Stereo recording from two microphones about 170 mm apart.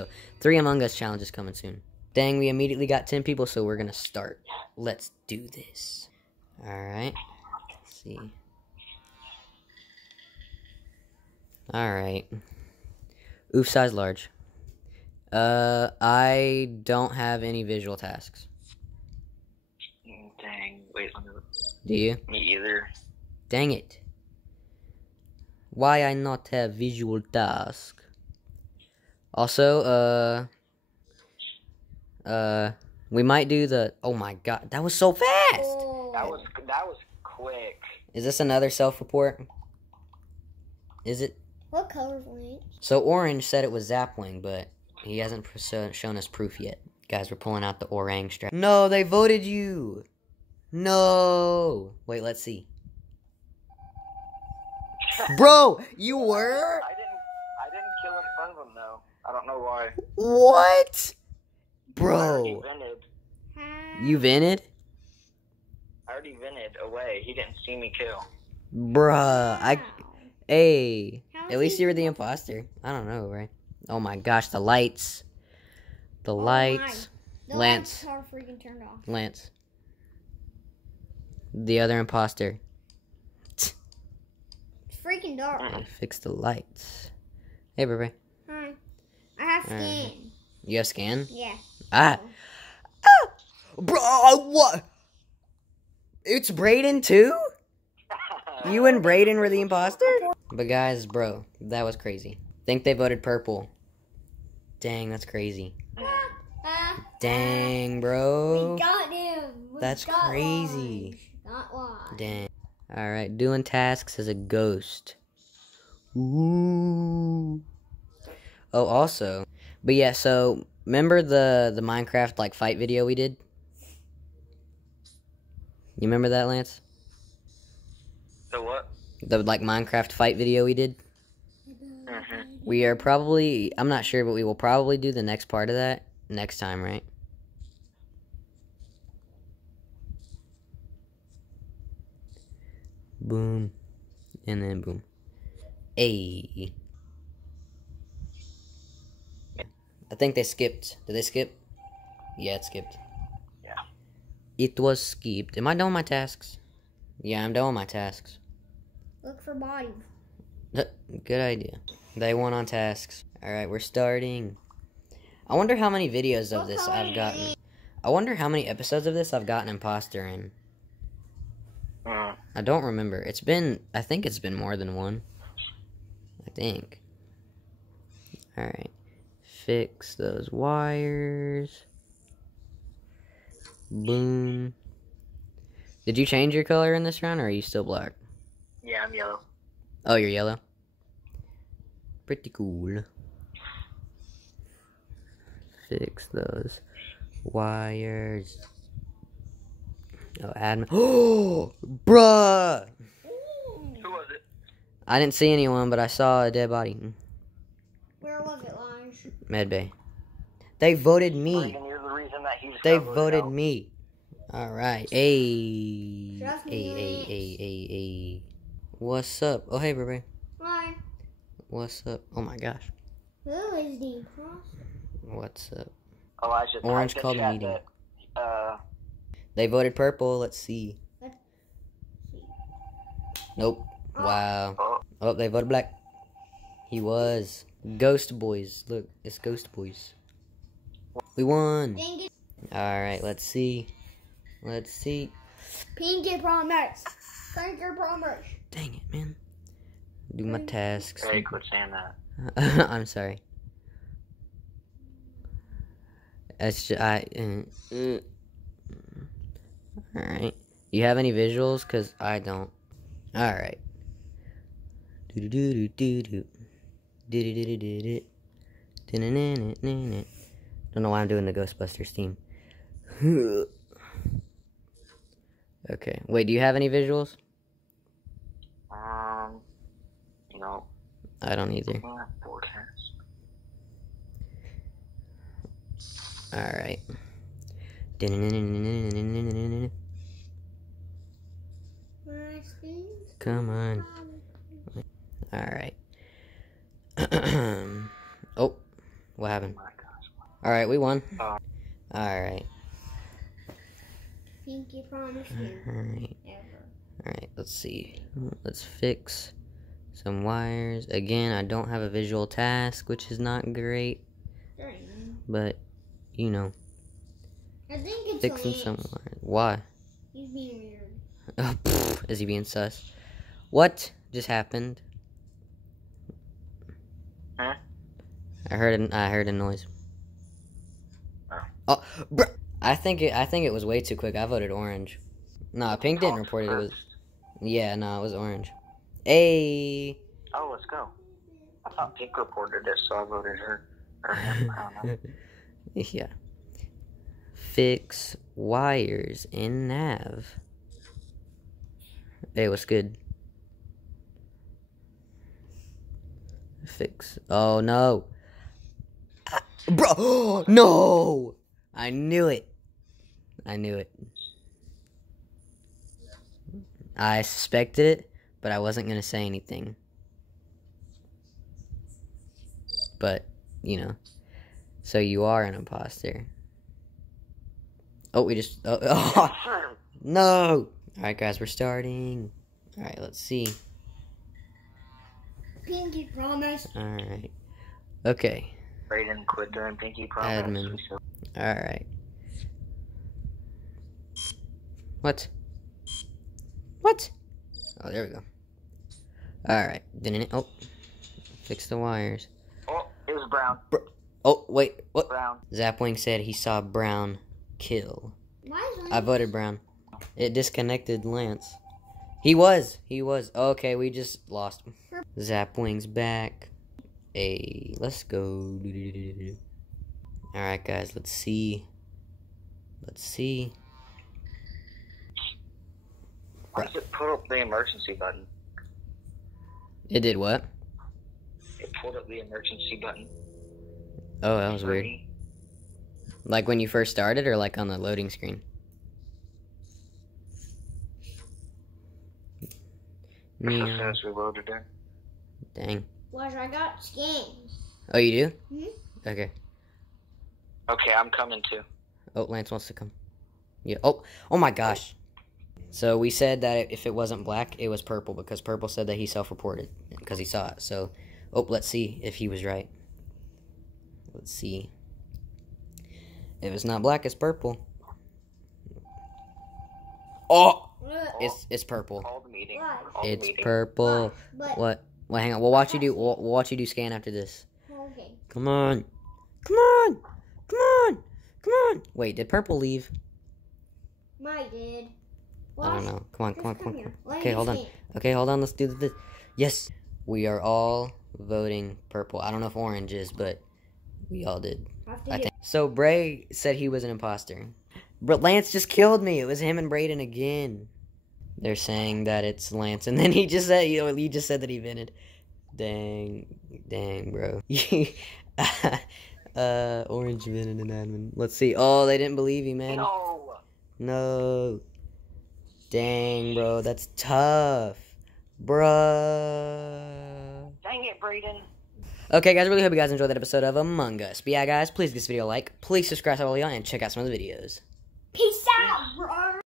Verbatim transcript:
Three Among Us challenges coming soon. Dang, we immediately got ten people, so we're gonna start. Let's do this. Alright. Let's see. Alright. Oof size large. Uh, I don't have any visual tasks. Dang, wait, let me look. Do you? Me either. Dang it. Why I not have visual task? Also, uh... Uh, we might do the... Oh my god, that was so fast! That was, that was quick. Is this another self-report? Is it? What color is Link? So Orange said it was Zapwing, but he hasn't shown us proof yet. Guys, we're pulling out the orang strap. No, they voted you! No! Wait, let's see. Bro, you were? I didn't, I didn't kill in front of him, though. I don't know why. What? Bro. I vented. You vented? I already vented away. He didn't see me kill. Bruh, I... Hey, at least you were the imposter. I don't know, right? Oh my gosh, the lights. The lights. The Lance. Lights are freaking turned off. Lance. The other imposter. It's freaking dark. I fixed the lights. Hey, baby. Hi. I have scan. Right. You have scan? Yeah. Ah. Ah. Bro, what? It's Brayden too? You and Brayden were the imposter? But guys, bro, that was crazy. Think they voted purple. Dang, that's crazy. Dang, bro. We got him. We that's got crazy. Not one. Dang. Alright, doing tasks as a ghost. Ooh. Oh, also. But yeah, so, remember the, the Minecraft, like, fight video we did? You remember that, Lance? The what? The, like, Minecraft fight video we did? Uh-huh. We are probably, I'm not sure, but we will probably do the next part of that next time, right? Boom. And then boom. Ayy. I think they skipped. Did they skip? Yeah, it skipped. Yeah. It was skipped. Am I done with my tasks? Yeah, I'm done with my tasks. Look for bodies. Good idea. They won on tasks. Alright, we're starting. I wonder how many videos of this I've gotten. I wonder how many episodes of this I've gotten imposter in. Uh, I don't remember. It's been, I think it's been more than one. I think. Alright. Fix those wires. Boom. Did you change your color in this round, or are you still black? Yeah, I'm yellow. Oh, you're yellow? Pretty cool. Fix those wires. Oh, admin. Oh, bruh! Who was it? I didn't see anyone, but I saw a dead body. Where was it, Lange? Medbay. They voted me. They voted me. Alright. Hey. Hey, hey, hey, hey, hey. What's up? Oh, hey, baby. Hi. What's up? Oh, my gosh. Who is the imposter? What's up? Elijah, Orange called a meeting. That, uh... They voted purple. Let's see. Let's see. Nope. Oh. Wow. Oh. oh, they voted black. He was. Ghost Boys. Look, it's Ghost Boys. We won. Alright, let's see. Let's see. Pinky promise. Pinky promise. Dang it, man. Do my tasks. Hey, quit saying that. I'm sorry. That's just, I. Uh, uh. Alright. You have any visuals? Because I don't. Alright. Do do do do do do do do do do. Don't know why I'm doing the Ghostbusters theme. Okay. Wait, do you have any visuals? Um, you know. I don't either. Alright. Come on. Alright. Oh, what happened? Alright, we won. Alright. Pinky promise you. Alright. Alright, let's see. Let's fix some wires. Again, I don't have a visual task, which is not great. But, you know. I think it's fixing some wires. Why? He's being weird. Oh, pfft, is he being sus? What just happened? Huh? I heard an, I heard a noise. Oh, oh bro. I think it. I think it was way too quick. I voted orange. Nah, pink didn't report it. It was. Yeah, no, it was orange. Hey. Oh, let's go. I thought pink reported it, so I voted her. Or him. I don't know. Yeah. Fix wires in nav. Hey, what's good? Fix. Oh no, ah, bro! No, I knew it. I knew it. I suspected it, but I wasn't gonna say anything. But you know, so you are an imposter. Oh, we just. Oh, oh. No. All right, guys, we're starting. All right, let's see. Pinky promise. Alright. Okay. Brayden quit doing Pinky promise. Admin. Alright. What? What? Oh, there we go. Alright. Didn't it? Oh. Fix the wires. Oh, it was brown. Br oh, wait. What? Brown. Zapwing said he saw Brown kill. Why is I voted Brown. It disconnected Lance. He was. He was. Okay, we just lost. Zapwing's back. Hey, let's go. Alright, guys, let's see. Let's see. Why does it put up the emergency button? It did what? It pulled up the emergency button. Oh, that was weird. Like when you first started, or like on the loading screen? Yeah. As soon as we loaded in. Dang. Watch, I got skins. Oh, you do? Hmm? Okay. Okay, I'm coming too. Oh, Lance wants to come. Yeah. Oh, oh my gosh. So we said that if it wasn't black, it was purple, because purple said that he self-reported because he saw it. So, oh, let's see if he was right. Let's see. If it's not black, it's purple. Oh, it's it's purple. It's purple. What? Well, hang on. We'll watch you do. We'll, we'll watch you do scan after this. Okay. Come on. Come on. Come on. Come on. Wait, did purple leave? Mine did. What? I don't know. Come on. Come on. Come on. Come on. Okay, hold on. Okay, hold on. Let's do this. Yes, we are all voting purple. I don't know if orange is, but we all did. I think. So Bray said he was an imposter. But Lance just killed me. It was him and Brayden again. They're saying that it's Lance, and then he just said, you know, he just said that he vented. Dang, dang, bro. uh, orange vented an admin. Let's see. Oh, they didn't believe you, man. No. No. Dang, bro, that's tough, bruh. Dang it, Brayden. Okay, guys, I really hope you guys enjoyed that episode of Among Us. But yeah, guys, please give this video a like. Please subscribe to all y'all and check out some of the videos. Peace out, bro.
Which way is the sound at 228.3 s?
15° right (ahead or behind).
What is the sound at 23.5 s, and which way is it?
Speech, centre (ahead or behind).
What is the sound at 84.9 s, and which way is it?
A woman's voice, 55° right (ahead or behind).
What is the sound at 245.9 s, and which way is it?
A child's voice, 60° right (ahead or behind).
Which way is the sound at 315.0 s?
10° right (ahead or behind).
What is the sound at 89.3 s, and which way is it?
A child's voice, 55° right (ahead or behind).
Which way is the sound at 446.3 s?
65° right (ahead or behind).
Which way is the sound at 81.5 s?
Centre (ahead or behind).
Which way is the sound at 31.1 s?
25° right (ahead or behind).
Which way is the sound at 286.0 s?
25° right (ahead or behind).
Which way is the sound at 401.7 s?
Centre (ahead or behind).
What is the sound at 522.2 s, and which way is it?
Speech, centre (ahead or behind).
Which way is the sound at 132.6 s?
5° left (ahead or behind).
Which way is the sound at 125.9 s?
10° left (ahead or behind).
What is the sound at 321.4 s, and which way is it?
Speech, centre (ahead or behind).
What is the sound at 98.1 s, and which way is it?
Snicker, 15° right (ahead or behind).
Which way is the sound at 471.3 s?
5° right (ahead or behind).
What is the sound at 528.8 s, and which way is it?
A child's voice, 20° right (ahead or behind).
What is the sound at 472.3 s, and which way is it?
Speech, 15° right (ahead or behind).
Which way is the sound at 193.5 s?
25° right (ahead or behind).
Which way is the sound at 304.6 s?
60° right (ahead or behind).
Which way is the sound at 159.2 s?
65° right (ahead or behind).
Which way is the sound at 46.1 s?
5° left (ahead or behind).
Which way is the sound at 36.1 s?
25° right (ahead or behind).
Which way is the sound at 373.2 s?
Centre (ahead or behind).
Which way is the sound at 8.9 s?
15° right (ahead or behind).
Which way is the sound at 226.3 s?
15° right (ahead or behind).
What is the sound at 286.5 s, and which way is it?
Speech, centre (ahead or behind).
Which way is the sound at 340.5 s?
15° right (ahead or behind).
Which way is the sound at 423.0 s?
Centre (ahead or behind).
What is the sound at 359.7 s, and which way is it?
Throat clearing, 20° right (ahead or behind).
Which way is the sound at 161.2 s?
Centre (ahead or behind).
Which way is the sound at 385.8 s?
65° right (ahead or behind).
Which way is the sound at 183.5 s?
20° right (ahead or behind).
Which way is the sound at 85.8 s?
10° left (ahead or behind).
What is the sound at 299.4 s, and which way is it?
Speech, 5° left (ahead or behind).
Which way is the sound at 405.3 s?
15° right (ahead or behind).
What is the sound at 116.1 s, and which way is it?
Mantra, 5° left (ahead or behind).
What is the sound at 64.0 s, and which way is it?
Speech, 5° right (ahead or behind).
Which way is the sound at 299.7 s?
15° right (ahead or behind).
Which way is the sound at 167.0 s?
55° right (ahead or behind).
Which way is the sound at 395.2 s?
5° left (ahead or behind).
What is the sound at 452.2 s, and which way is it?
Speech, centre (ahead or behind).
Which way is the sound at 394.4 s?
15° right (ahead or behind).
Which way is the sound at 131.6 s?
15° right (ahead or behind).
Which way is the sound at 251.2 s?
25° right (ahead or behind).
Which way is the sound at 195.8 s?
10° right (ahead or behind).